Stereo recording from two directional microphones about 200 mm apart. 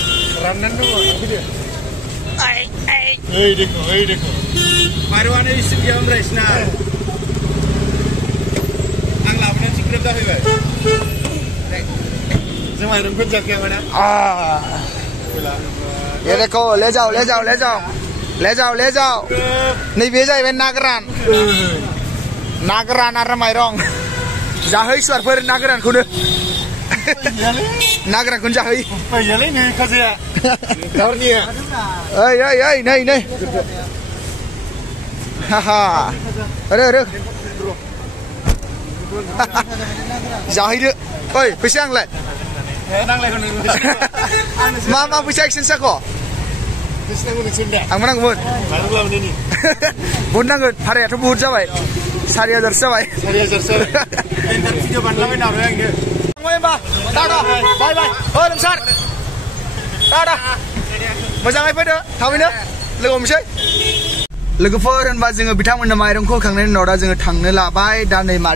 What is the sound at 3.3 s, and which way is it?
Speech, 30° right (ahead or behind).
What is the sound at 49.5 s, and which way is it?
Speech, 10° right (ahead or behind).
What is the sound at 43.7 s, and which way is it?
Speech, 10° right (ahead or behind).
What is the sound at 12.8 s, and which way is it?
Speech, 60° right (ahead or behind).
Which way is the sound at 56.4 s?
10° left (ahead or behind).